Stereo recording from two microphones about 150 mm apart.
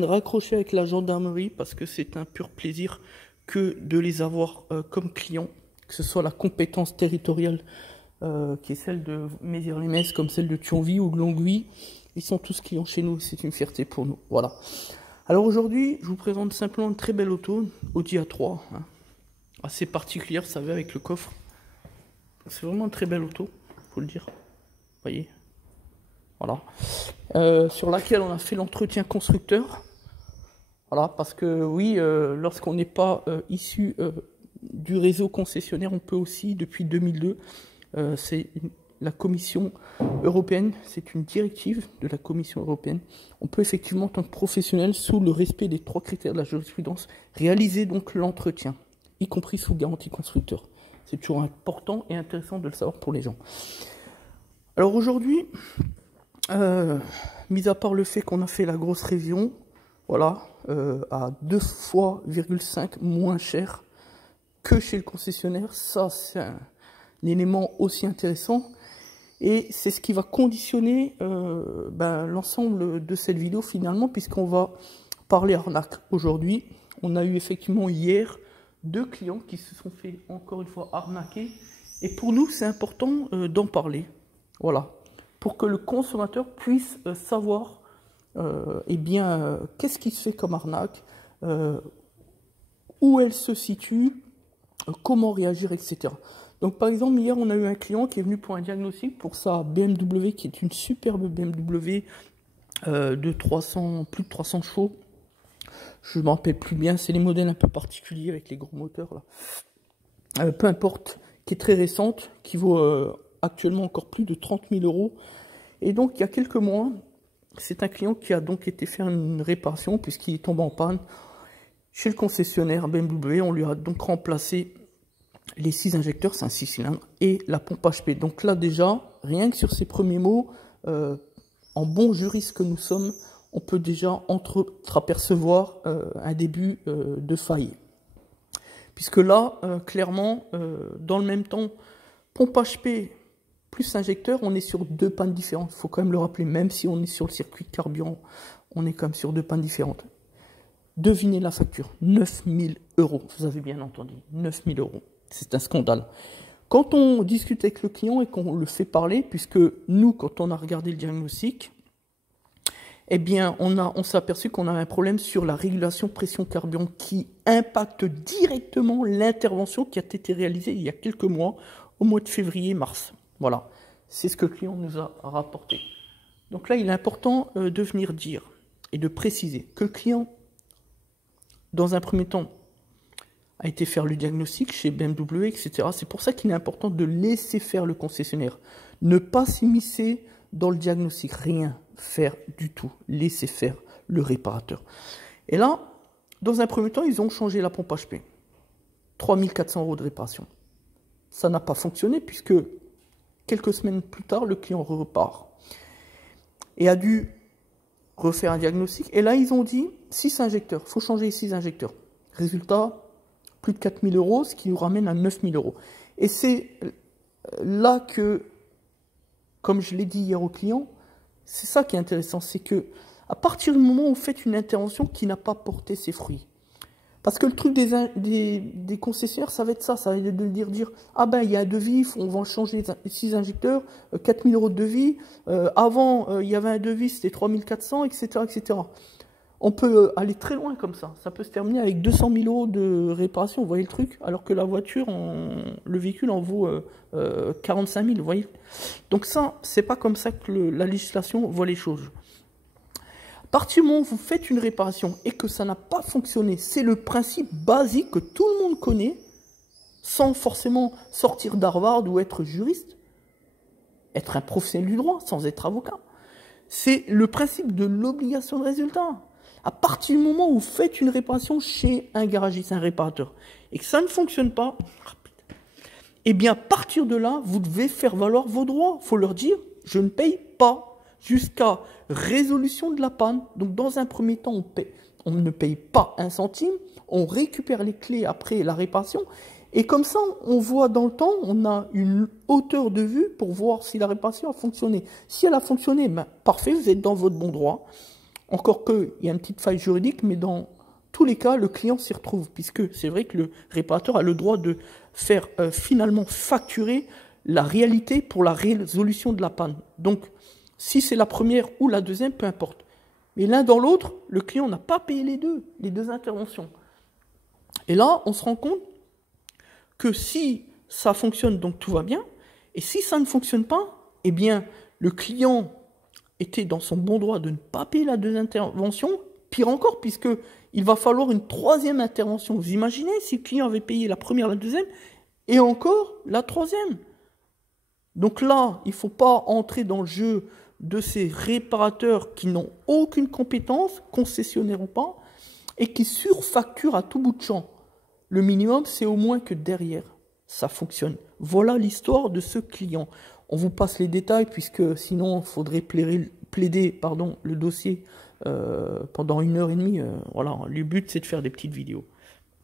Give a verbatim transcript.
Raccrocher avec la gendarmerie parce que c'est un pur plaisir que de les avoir euh, comme clients, que ce soit la compétence territoriale euh, qui est celle de Mézières-les-Messes comme celle de Thionville ou de Longwy. Ils sont tous clients chez nous, c'est une fierté pour nous. Voilà. Alors aujourd'hui, je vous présente simplement une très belle auto, Audi A trois, hein, assez particulière, ça va avec le coffre. C'est vraiment une très belle auto, faut le dire. Vous voyez, voilà. Euh, sur laquelle on a fait l'entretien constructeur. Voilà, parce que oui, euh, lorsqu'on n'est pas euh, issu euh, du réseau concessionnaire, on peut aussi, depuis deux mille deux, euh, c'est la Commission européenne, c'est une directive de la Commission européenne, on peut effectivement, en tant que professionnel, sous le respect des trois critères de la jurisprudence, réaliser donc l'entretien, y compris sous garantie constructeur. C'est toujours important et intéressant de le savoir pour les gens. Alors aujourd'hui, euh, mis à part le fait qu'on a fait la grosse révision, voilà, euh, à deux fois virgule cinq moins cher que chez le concessionnaire, ça c'est un, un élément aussi intéressant. Et c'est ce qui va conditionner euh, ben, l'ensemble de cette vidéo finalement, puisqu'on va parler arnaque aujourd'hui. On a eu effectivement hier deux clients qui se sont fait encore une fois arnaquer. Et pour nous, c'est important euh, d'en parler. Voilà. Pour que le consommateur puisse euh, savoir euh, eh bien, euh, qu'est-ce qui se fait comme arnaque, euh, où elle se situe, euh, comment réagir, et cetera. Donc par exemple, hier, on a eu un client qui est venu pour un diagnostic pour sa B M W, qui est une superbe B M W euh, de trois cents, plus de trois cents chevaux. Je ne me rappelle plus bien, c'est les modèles un peu particuliers avec les gros moteurs là. Euh, peu importe, qui est très récente, qui vaut euh, actuellement encore plus de trente mille euros. Et donc il y a quelques mois, c'est un client qui a donc été faire une réparation puisqu'il est tombé en panne chez le concessionnaire B M W. On lui a donc remplacé les six injecteurs, c'est un six cylindres, et la pompe H P. Donc là déjà, rien que sur ces premiers mots, euh, en bon juriste que nous sommes, on peut déjà entreapercevoir euh, un début euh, de faille. Puisque là, euh, clairement, euh, dans le même temps, pompe H P plus injecteur, on est sur deux pannes différentes. Il faut quand même le rappeler, même si on est sur le circuit de carburant, on est quand même sur deux pannes différentes. Devinez la facture, neuf mille euros, vous avez bien entendu, neuf mille euros. C'est un scandale. Quand on discute avec le client et qu'on le fait parler, puisque nous, quand on a regardé le diagnostic, eh bien, on, a, on s'est aperçu qu'on avait un problème sur la régulation pression carburant qui impacte directement l'intervention qui a été réalisée il y a quelques mois, au mois de février-mars. Voilà, c'est ce que le client nous a rapporté. Donc là, il est important euh, de venir dire et de préciser que le client, dans un premier temps, a été faire le diagnostic chez B M W, et cetera. C'est pour ça qu'il est important de laisser faire le concessionnaire. Ne pas s'immiscer dans le diagnostic, rien faire du tout. Laisser faire le réparateur. Et là, dans un premier temps, ils ont changé la pompe H P. trois mille quatre cents euros de réparation. Ça n'a pas fonctionné puisque quelques semaines plus tard, le client repart et a dû refaire un diagnostic. Et là, ils ont dit six injecteurs, il faut changer les six injecteurs. Résultat, plus de quatre mille euros, ce qui nous ramène à neuf mille euros. Et c'est là que, comme je l'ai dit hier au client, c'est ça qui est intéressant, c'est que à partir du moment où vous faites une intervention qui n'a pas porté ses fruits, parce que le truc des, des, des concessionnaires, ça va être ça, ça va être de dire, dire ah ben il y a un devis, on va changer les six injecteurs, euh, quatre mille euros de devis, euh, avant euh, il y avait un devis, c'était trois mille quatre cents, et cetera, et cetera. On peut aller très loin comme ça, ça peut se terminer avec deux cent mille euros de réparation, vous voyez le truc, alors que la voiture, en, le véhicule en vaut euh, euh, quarante-cinq mille, vous voyez. Donc ça, c'est pas comme ça que le, la législation voit les choses. À partir du moment où vous faites une réparation et que ça n'a pas fonctionné, c'est le principe basique que tout le monde connaît, sans forcément sortir d'Harvard ou être juriste, être un professionnel du droit, sans être avocat. C'est le principe de l'obligation de résultat. À partir du moment où vous faites une réparation chez un garagiste, un réparateur, et que ça ne fonctionne pas, eh bien à partir de là, vous devez faire valoir vos droits. Il faut leur dire, je ne paye pas. Jusqu'à résolution de la panne. Donc dans un premier temps, on, paye, on ne paye pas un centime, on récupère les clés après la réparation, et comme ça, on voit dans le temps, on a une hauteur de vue pour voir si la réparation a fonctionné. Si elle a fonctionné, ben, parfait, vous êtes dans votre bon droit. Encore qu'il y a une petite faille juridique, mais dans tous les cas, le client s'y retrouve, puisque c'est vrai que le réparateur a le droit de faire euh, finalement facturer la réalité pour la résolution de la panne. Donc, si c'est la première ou la deuxième, peu importe. Mais l'un dans l'autre, le client n'a pas payé les deux, les deux interventions. Et là, on se rend compte que si ça fonctionne, donc tout va bien. Et si ça ne fonctionne pas, eh bien, le client était dans son bon droit de ne pas payer la deuxième intervention. Pire encore, puisqu'il va falloir une troisième intervention. Vous imaginez si le client avait payé la première, la deuxième, et encore la troisième. Donc là, il ne faut pas entrer dans le jeu de ces réparateurs qui n'ont aucune compétence, concessionnaires ou pas, et qui surfacturent à tout bout de champ. Le minimum, c'est au moins que derrière, ça fonctionne. Voilà l'histoire de ce client. On vous passe les détails, puisque sinon, il faudrait plaider, plaider pardon, le dossier euh, pendant une heure et demie. Euh, voilà, le but, c'est de faire des petites vidéos.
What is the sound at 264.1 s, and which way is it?
A woman's voice, 20° left (ahead or behind).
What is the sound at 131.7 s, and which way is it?
Speech, 35° left (ahead or behind).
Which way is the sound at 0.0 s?
45° left (ahead or behind).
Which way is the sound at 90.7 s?
25° left (ahead or behind).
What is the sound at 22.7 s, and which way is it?
Speech, 15° left (ahead or behind).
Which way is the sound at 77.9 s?
20° left (ahead or behind).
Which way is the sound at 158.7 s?
25° left (ahead or behind).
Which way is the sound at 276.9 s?
15° left (ahead or behind).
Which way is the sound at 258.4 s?
35° left (ahead or behind).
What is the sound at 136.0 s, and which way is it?
Speech, 25° left (ahead or behind).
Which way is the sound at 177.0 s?
25° left (ahead or behind).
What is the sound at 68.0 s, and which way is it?
Speech, 30° left (ahead or behind).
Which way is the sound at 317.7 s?
20° left (ahead or behind).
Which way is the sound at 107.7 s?
60° left (ahead or behind).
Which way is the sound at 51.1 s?
50° left (ahead or behind).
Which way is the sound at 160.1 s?
25° left (ahead or behind).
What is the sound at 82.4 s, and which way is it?
Speech, 20° left (ahead or behind).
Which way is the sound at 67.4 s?
30° left (ahead or behind).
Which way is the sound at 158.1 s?
40° left (ahead or behind).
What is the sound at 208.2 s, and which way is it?
A woman's voice, 15° left (ahead or behind).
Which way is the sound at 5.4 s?
25° left (ahead or behind).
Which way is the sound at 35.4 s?
20° left (ahead or behind).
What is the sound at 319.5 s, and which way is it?
A woman's voice, 5° left (ahead or behind).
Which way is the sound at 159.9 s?
40° left (ahead or behind).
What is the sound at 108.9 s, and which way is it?
Speech, 15° left (ahead or behind).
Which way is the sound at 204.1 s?
20° left (ahead or behind).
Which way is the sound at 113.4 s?
45° left (ahead or behind).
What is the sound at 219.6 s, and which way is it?
A woman's voice, 20° left (ahead or behind).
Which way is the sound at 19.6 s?
5° left (ahead or behind).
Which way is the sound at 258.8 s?
20° left (ahead or behind).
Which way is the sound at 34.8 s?
50° left (ahead or behind).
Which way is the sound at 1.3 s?
10° left (ahead or behind).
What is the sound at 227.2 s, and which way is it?
A woman's voice, 25° left (ahead or behind).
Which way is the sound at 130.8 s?
20° left (ahead or behind).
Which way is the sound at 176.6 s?
5° left (ahead or behind).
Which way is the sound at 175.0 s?
5° right (ahead or behind).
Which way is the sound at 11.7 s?
50° left (ahead or behind).